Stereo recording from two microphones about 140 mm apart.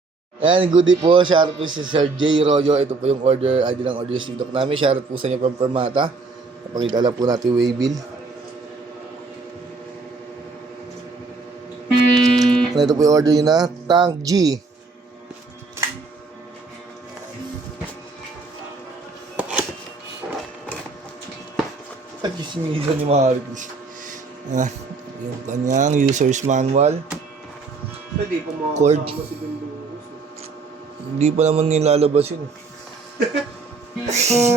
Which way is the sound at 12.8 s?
25° right (ahead or behind).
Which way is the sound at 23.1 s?
60° right (ahead or behind).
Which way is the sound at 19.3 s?
10° right (ahead or behind).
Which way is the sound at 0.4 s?
35° right (ahead or behind).